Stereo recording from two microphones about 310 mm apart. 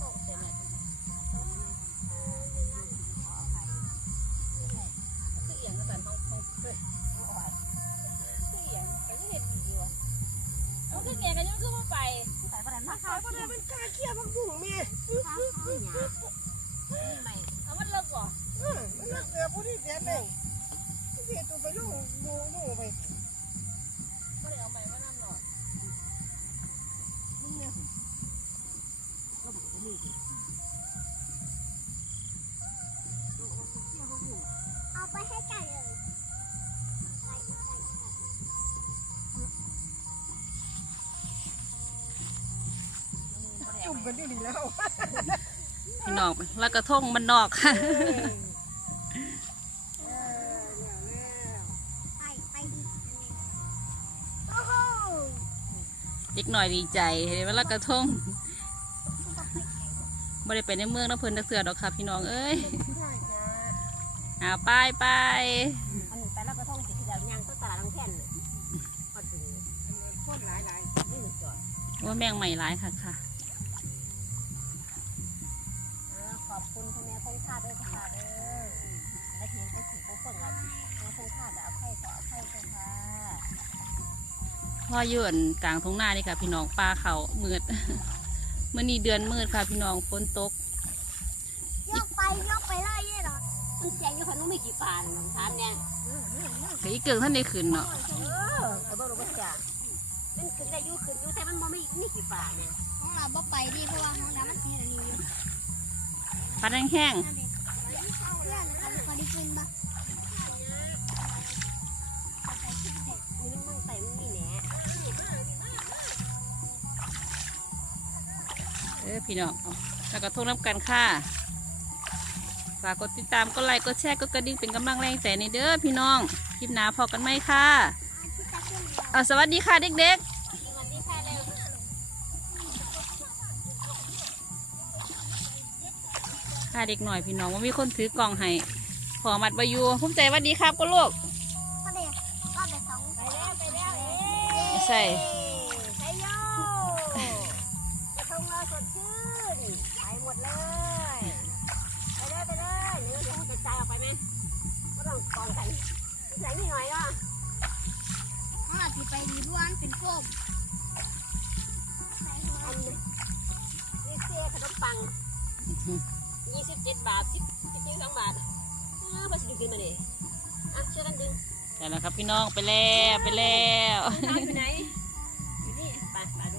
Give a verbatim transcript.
คืออย่างกระสันห้องห้องเกิดคืออย่างเขาจะเห็นดีวะเขาคือแก่กันยังคือว่าไปไปประเด็นมาขายประเด็นเป็นการเคี่ยวผักบุ้งมีเอามันเลิกก่อนมันเลิกเดี๋ยวพวกนี้เสียเองเสียตัวไปลูกมูมูไปไม่ได้เอาใหม่มานั่นหรอกมึงเนี่ยก็บอกว่ามีเอาไปให้ไก่เลยไก่ไก่ไก่จุ่มกันดีแล้วพี่น้องแล้วกระทงมันนอกค่ะเด็กหน่อยดีใจเห็นว่าแล้วกระทงไม่ได้ไปในเมืองน้ำเพลินตะเสือดอกค่ะพี่น้องเอ้ยหาป้ายไปอันนี้ไปแล้วกระทงสิที่เราย่างต้นตลาดน้ำแข็งก็ถึงโคตรหลายหลายไม่หนึ่งตัวว่าแมงใหม่หลายค่ะค่ะขอบคุณพ่อแม่คงคาด้วยค่ะเด้อและทีนี้ก็ถือพวกคนเราแม่คงคาจะเอาไข่ขอเอาไข่ค่ะพ่อยืนกลางทุ่งนานี่ค่ะพี่น้องปลาเขามืดเมื่อนี้เดือนมืดค่ะพี่น้องฝนตกยกไปยกไปเลยยี่หรอมันแจงอยู่คนนู้นไม่กี่ปลาหนึ่งชั้นเนี่ยแต่อีเกิงท่านได้ขึ้นเนาะเออไอ้บ่รู้ว่าจะมันขึ้นได้ยุ่ขึ้นยุ่แต่มันไม่ไม่กี่ปลาเนี่ยของเราบ่ไปดีเพราะว่าของเรามันมีอะไรอยู่ปลาแดงแห้งเออพี่น้องแล้วก็ทุ่งน้ำกันค่ะฝากกดติดตามกดไลค์กดแชร์กดกระดิ่งเป็นกำลังแรงใจในเด้อพี่น้องคลิปหน้าพอกันไหมค่ะอ่ะสวัสดีค่ะเด็กๆค่ะเด็กหน่อยพี่น้องว่ามีคนถือกล่องให้ขอมัดบายูภูมิใจสวัสดีครับก็ลูกใช่ใส่ไม่หน่อยก็ถ้าที่ไปดีด้วนเป็นโฟมอันนี้เสียขนมปังยี่สิบเจ็ดบาทสิบสิบสองบาทอ้าวพอสิดึงขึ้นมาดิอ่ะช่วยกันดึงใช่แล้วครับพี่น้องไปแล้วไปแล้วไปไหนอยู่นี่ไปไปดู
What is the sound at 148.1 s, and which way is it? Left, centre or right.
Music, centre.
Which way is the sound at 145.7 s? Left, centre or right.
Centre.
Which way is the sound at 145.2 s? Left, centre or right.
Centre.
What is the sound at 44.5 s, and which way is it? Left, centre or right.
Speech, centre.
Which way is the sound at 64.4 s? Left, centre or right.
Centre.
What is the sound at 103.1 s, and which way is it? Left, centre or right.
Speech, left.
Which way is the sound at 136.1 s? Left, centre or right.
Centre.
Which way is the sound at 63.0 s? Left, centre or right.
Left.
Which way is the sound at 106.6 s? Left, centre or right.
Centre.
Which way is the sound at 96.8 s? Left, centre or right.
Centre.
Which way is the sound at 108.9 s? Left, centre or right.
Left.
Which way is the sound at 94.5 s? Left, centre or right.
Centre.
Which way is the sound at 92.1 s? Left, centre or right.
Centre.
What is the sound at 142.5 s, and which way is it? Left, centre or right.
Snake, centre.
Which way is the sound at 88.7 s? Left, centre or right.
Centre.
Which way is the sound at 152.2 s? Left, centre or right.
Centre.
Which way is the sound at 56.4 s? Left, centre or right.
Centre.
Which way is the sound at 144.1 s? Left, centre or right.
Centre.